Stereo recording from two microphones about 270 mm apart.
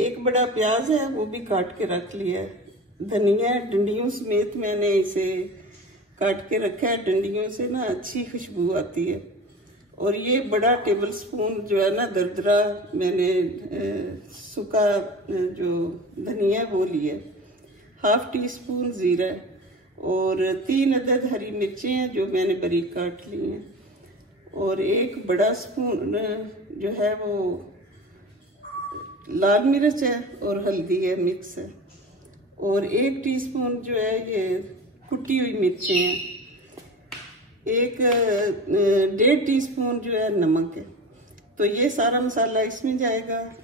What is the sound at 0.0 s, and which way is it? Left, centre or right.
Speech, right.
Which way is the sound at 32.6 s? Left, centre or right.
Right.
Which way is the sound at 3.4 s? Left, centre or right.
Right.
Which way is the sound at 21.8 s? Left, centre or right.
Right.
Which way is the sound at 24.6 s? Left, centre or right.
Right.